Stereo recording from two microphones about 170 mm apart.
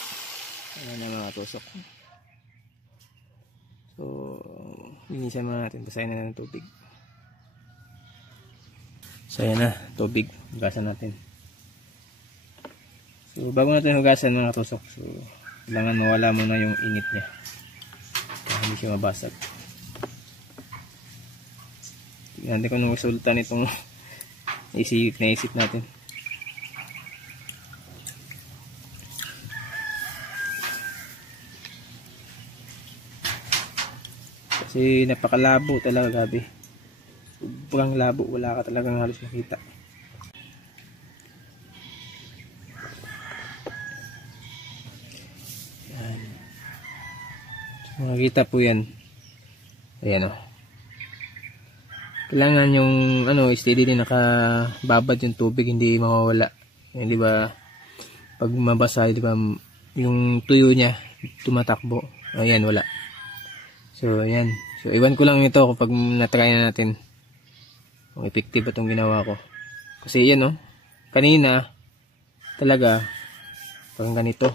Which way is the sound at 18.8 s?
55° left (ahead or behind).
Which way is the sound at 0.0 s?
5° left (ahead or behind).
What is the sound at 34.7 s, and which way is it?
Speech, 45° left (ahead or behind).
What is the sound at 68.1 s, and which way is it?
Speech, 30° left (ahead or behind).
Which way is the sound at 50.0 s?
30° left (ahead or behind).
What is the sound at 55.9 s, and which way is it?
Speech, 25° left (ahead or behind).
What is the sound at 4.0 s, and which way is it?
Speech, 45° left (ahead or behind).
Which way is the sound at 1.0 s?
45° left (ahead or behind).